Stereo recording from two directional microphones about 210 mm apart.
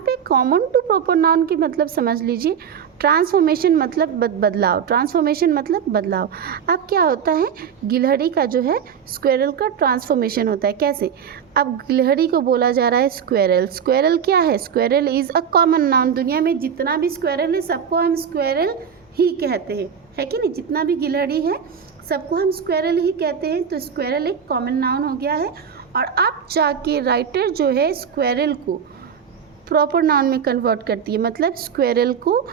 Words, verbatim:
पे common to proper noun की मतलब समझ लीजिए। ट्रांसफॉर्मेशन मतलब बदलाव, ट्रांसफॉर्मेशन मतलब बदलाव। अब क्या होता है, गिलहरी का जो है स्क्वेरल का ट्रांसफॉर्मेशन होता है। कैसे? अब गिलहरी को बोला जा रहा है स्क्वेरल। स्क्वेरल क्या है? Squirrel is a common noun. दुनिया में जितना भी स्क्वेरल है सबको हम स्क्वेरल ही कहते हैं, है कि नहीं? जितना भी गिलहरी है सबको हम स्क्वेरल ही कहते हैं। तो स्क्वेरल एक कॉमन नाउन हो गया है। और अब जाके राइटर जो है स्क्वेरल को प्रॉपर नाउन में कन्वर्ट करती है, मतलब स्क्वेरल को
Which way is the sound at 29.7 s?
45° right (ahead or behind).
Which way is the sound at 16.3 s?
45° right (ahead or behind).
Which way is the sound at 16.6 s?
45° right (ahead or behind).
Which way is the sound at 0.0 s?
45° right (ahead or behind).